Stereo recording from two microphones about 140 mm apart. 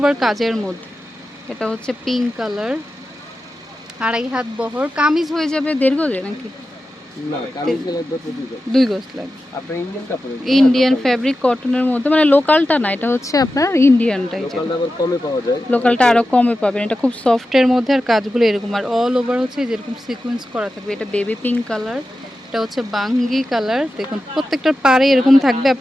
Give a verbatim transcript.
আবার কাজের মধ্যে, এটা হচ্ছে পিঙ্ক কালার, আড়াই হাত বহর, কামিজ হয়ে যাবে দেড় গজে নাকি? না, কামিজ লাগবে দুই গজ লাগবে। আপনার ইন্ডিয়ান কাপড়, ইন্ডিয়ান ফেব্রিক কটনের মধ্যে, মানে লোকালটা না, এটা হচ্ছে আপনার ইন্ডিয়ানটাই। লোকালটা আবার কমে পাওয়া যায়, লোকালটা আরো কমে পাবেন। এটা খুব সফটের মধ্যে, আর কাজগুলো এরকম, আর অল ওভার হচ্ছে যেরকম সিকোয়েন্স করা থাকবে। এটা বেবি পিঙ্ক কালার, এটা হচ্ছে বাঙ্গি কালার। দেখুন প্রত্যেকটার পাড়ে এরকম থাকবে।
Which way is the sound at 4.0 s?
5° right (ahead or behind).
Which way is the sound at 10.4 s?
Centre (ahead or behind).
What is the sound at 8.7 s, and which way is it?
Speech, centre (ahead or behind).